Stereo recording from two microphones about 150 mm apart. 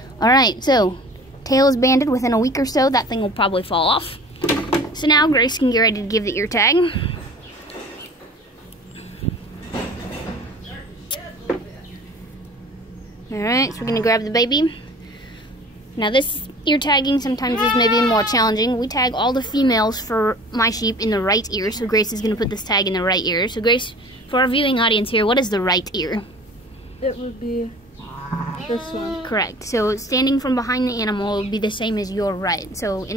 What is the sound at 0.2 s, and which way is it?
A woman's voice, 25° left (ahead or behind).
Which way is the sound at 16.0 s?
30° left (ahead or behind).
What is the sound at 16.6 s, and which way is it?
A woman's voice, 30° left (ahead or behind).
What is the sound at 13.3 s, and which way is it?
A woman's voice, 20° left (ahead or behind).